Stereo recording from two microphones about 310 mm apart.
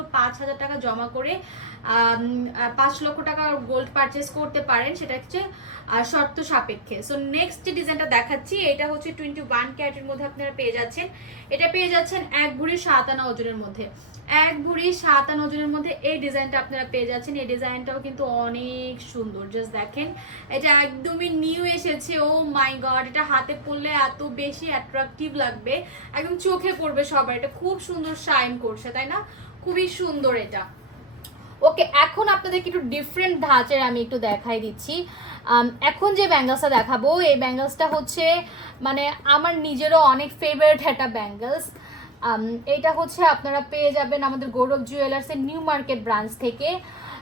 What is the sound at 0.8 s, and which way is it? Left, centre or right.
A woman's voice, right.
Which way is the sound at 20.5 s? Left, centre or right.
Right.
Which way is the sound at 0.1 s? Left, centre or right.
Right.